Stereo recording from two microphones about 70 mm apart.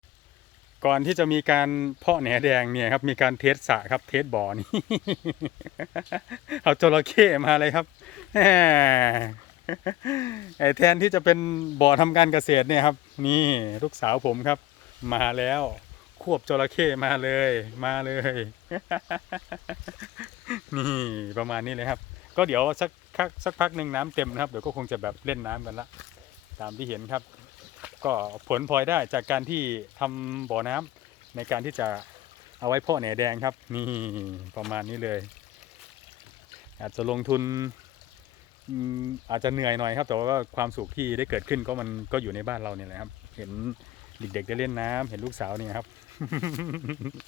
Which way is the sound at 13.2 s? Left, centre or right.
Left.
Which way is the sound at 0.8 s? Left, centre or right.
Centre.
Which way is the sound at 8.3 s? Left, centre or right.
Left.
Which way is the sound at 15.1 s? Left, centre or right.
Centre.